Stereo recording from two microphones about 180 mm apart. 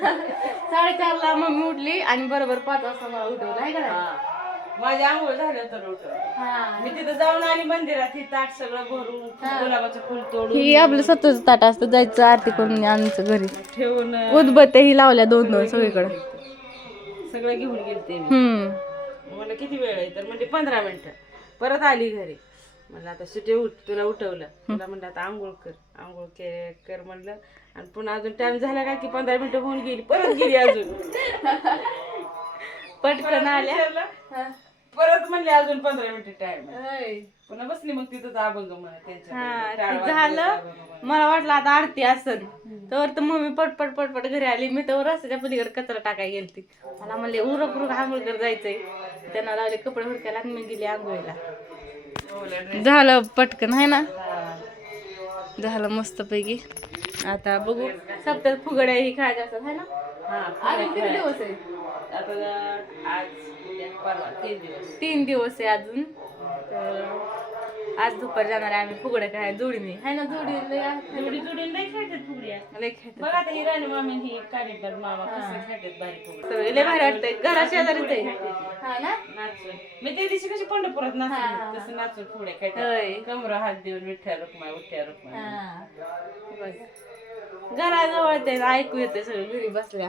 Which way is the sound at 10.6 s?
15° left (ahead or behind).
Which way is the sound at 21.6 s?
15° right (ahead or behind).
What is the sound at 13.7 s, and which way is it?
Speech, 75° right (ahead or behind).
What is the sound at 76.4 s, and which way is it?
A woman's voice, 5° left (ahead or behind).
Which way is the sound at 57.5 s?
70° right (ahead or behind).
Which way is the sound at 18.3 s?
Centre (ahead or behind).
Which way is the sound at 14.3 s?
5° left (ahead or behind).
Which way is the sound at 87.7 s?
Centre (ahead or behind).